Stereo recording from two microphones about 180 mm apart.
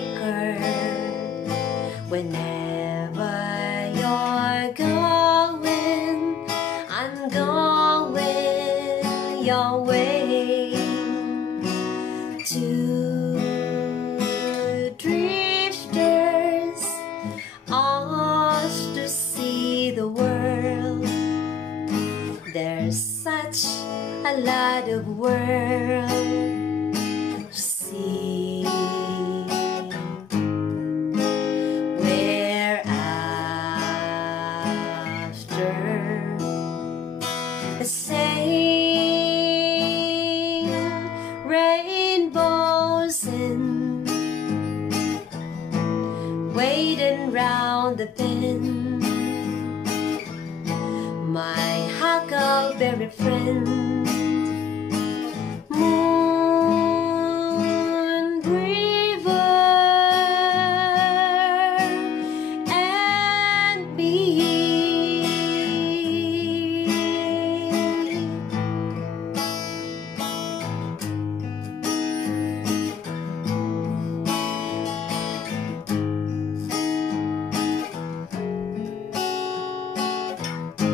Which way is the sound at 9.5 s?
20° left (ahead or behind).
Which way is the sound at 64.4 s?
20° left (ahead or behind).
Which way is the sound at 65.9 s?
10° right (ahead or behind).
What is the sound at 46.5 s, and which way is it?
Music, 20° left (ahead or behind).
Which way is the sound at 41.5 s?
5° right (ahead or behind).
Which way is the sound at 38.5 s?
10° right (ahead or behind).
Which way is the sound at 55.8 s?
Centre (ahead or behind).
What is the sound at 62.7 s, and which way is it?
Music, 10° right (ahead or behind).